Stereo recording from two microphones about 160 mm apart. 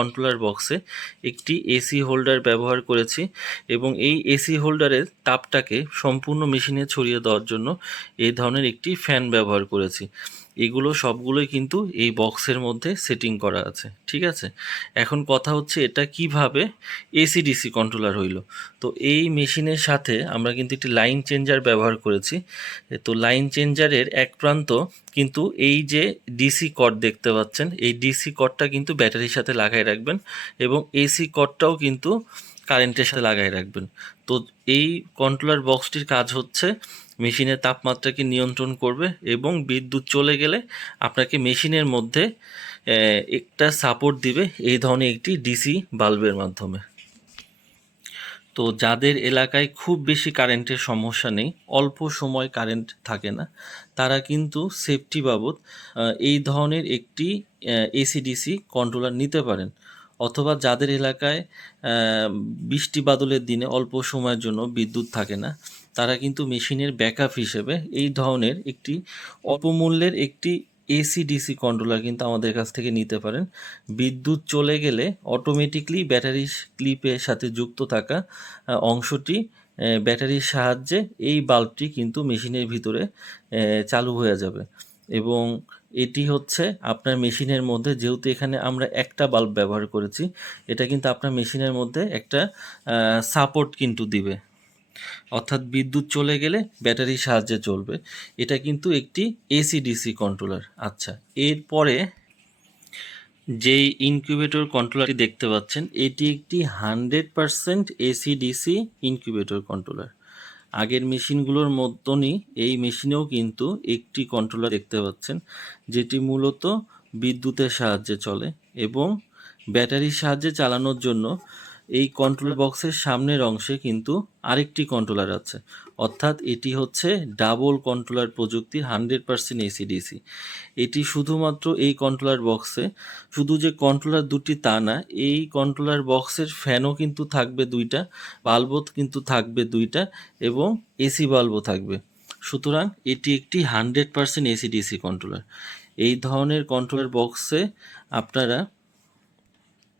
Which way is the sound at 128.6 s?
10° right (ahead or behind).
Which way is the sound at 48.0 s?
Centre (ahead or behind).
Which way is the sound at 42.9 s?
5° right (ahead or behind).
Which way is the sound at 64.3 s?
Centre (ahead or behind).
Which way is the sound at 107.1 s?
15° right (ahead or behind).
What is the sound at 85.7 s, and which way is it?
Speech, 10° right (ahead or behind).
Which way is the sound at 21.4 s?
5° right (ahead or behind).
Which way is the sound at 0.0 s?
5° right (ahead or behind).